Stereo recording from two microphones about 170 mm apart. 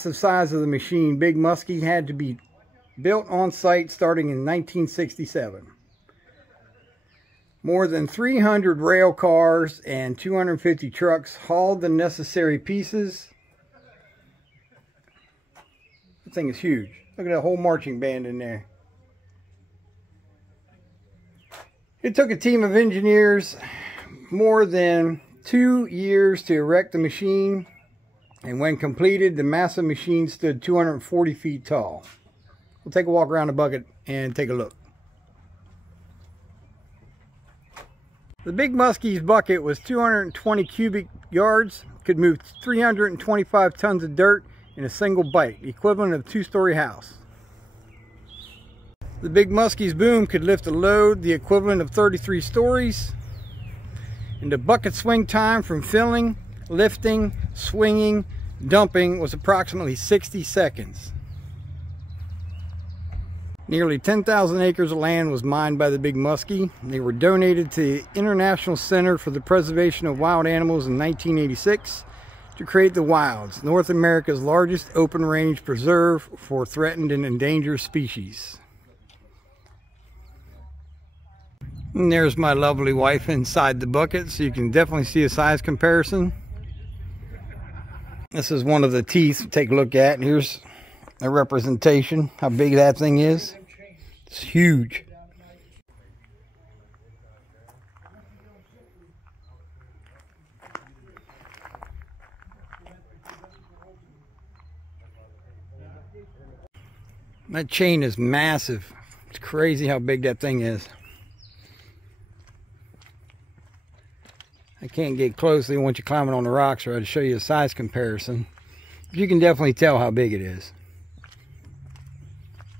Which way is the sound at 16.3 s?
5° right (ahead or behind).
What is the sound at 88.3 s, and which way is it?
Speech, 5° right (ahead or behind).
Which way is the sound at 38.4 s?
5° right (ahead or behind).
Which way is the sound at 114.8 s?
5° right (ahead or behind).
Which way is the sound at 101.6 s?
5° right (ahead or behind).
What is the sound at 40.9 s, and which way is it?
Speech, 5° right (ahead or behind).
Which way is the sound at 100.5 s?
10° left (ahead or behind).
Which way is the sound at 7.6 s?
10° right (ahead or behind).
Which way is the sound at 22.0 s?
5° right (ahead or behind).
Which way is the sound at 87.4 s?
60° left (ahead or behind).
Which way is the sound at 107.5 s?
Centre (ahead or behind).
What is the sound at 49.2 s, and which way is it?
Speech, 10° right (ahead or behind).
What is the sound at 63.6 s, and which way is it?
Speech, 10° right (ahead or behind).